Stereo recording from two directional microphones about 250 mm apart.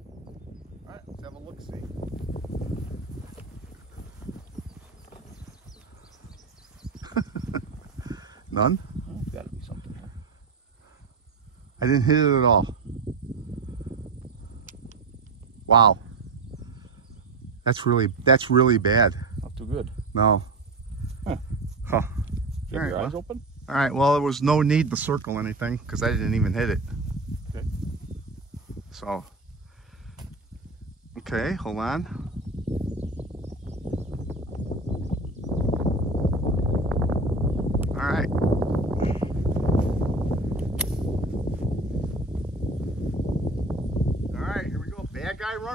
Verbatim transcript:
All right, let's have a look-see. None? Oh, there's got to be something here. I didn't hit it at all. Wow. That's really, that's really bad. Not too good. No. Huh. Huh. Did you have your eyes open? All right, well, there was no need to circle anything because I didn't even hit it. Okay. So, okay, hold on. All right. All right, here we go. Bad guy run.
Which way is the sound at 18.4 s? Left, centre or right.
Centre.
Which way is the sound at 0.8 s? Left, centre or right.
Centre.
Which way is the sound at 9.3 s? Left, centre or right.
Centre.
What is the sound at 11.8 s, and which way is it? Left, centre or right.
Speech, centre.